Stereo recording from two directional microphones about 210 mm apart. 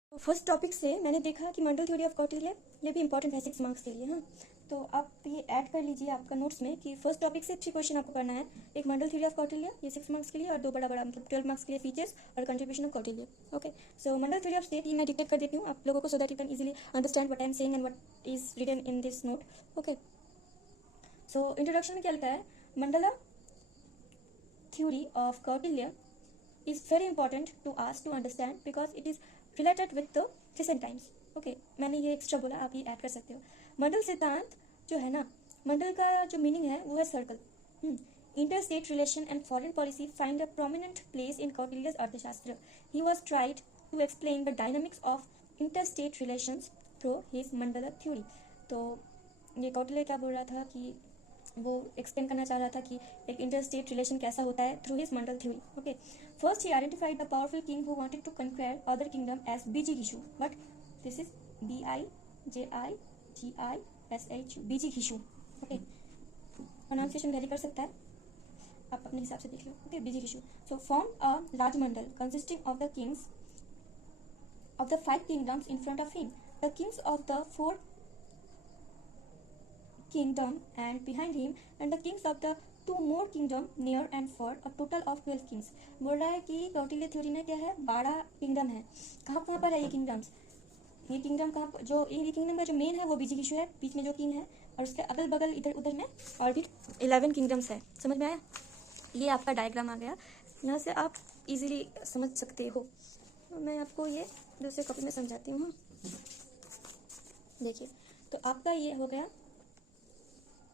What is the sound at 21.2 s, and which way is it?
Speech, 30° left (ahead or behind).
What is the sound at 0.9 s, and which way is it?
Speech, 30° left (ahead or behind).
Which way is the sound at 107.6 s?
20° left (ahead or behind).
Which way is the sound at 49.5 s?
30° left (ahead or behind).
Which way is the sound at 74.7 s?
30° left (ahead or behind).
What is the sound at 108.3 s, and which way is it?
A woman's voice, 30° left (ahead or behind).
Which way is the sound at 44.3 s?
30° left (ahead or behind).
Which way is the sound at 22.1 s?
30° left (ahead or behind).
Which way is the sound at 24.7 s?
30° left (ahead or behind).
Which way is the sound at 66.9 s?
30° left (ahead or behind).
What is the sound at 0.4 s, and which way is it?
Speech, 15° left (ahead or behind).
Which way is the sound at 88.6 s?
30° left (ahead or behind).